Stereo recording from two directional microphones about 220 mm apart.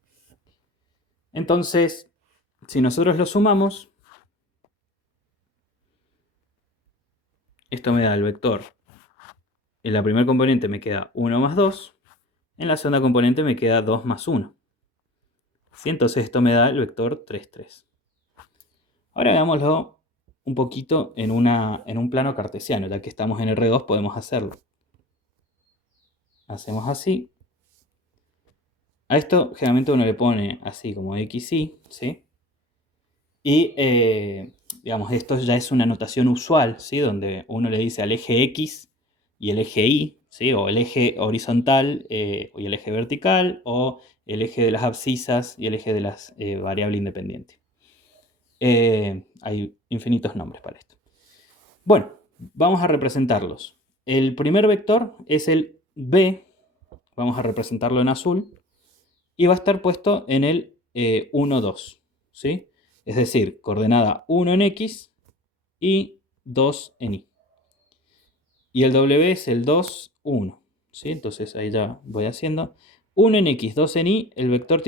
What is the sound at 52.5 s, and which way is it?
Speech, 15° left (ahead or behind).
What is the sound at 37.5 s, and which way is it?
Speech, 20° left (ahead or behind).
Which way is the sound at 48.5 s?
15° left (ahead or behind).